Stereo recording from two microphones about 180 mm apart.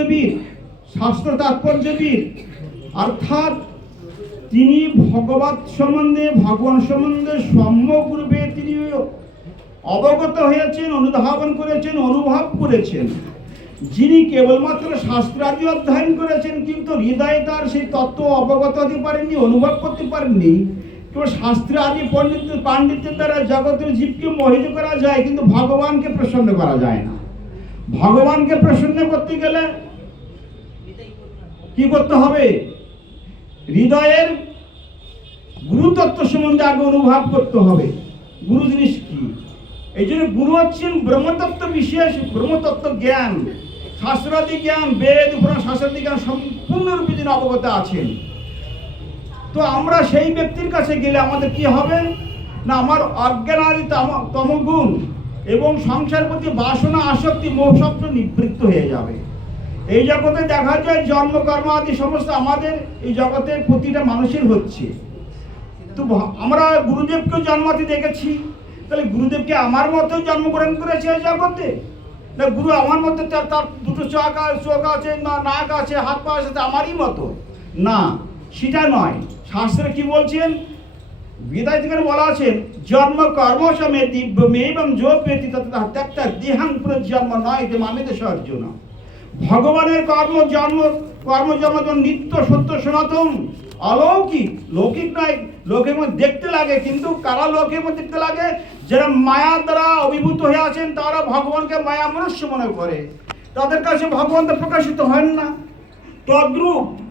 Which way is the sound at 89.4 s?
Centre (ahead or behind).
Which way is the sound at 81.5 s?
Centre (ahead or behind).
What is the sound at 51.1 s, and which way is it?
A man's voice, centre (ahead or behind).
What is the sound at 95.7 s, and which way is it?
A man's voice, centre (ahead or behind).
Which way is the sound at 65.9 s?
Centre (ahead or behind).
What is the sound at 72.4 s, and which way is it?
Speech, centre (ahead or behind).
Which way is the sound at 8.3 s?
Centre (ahead or behind).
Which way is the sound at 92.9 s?
Centre (ahead or behind).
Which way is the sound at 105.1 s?
20° right (ahead or behind).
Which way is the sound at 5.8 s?
5° right (ahead or behind).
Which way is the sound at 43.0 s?
Centre (ahead or behind).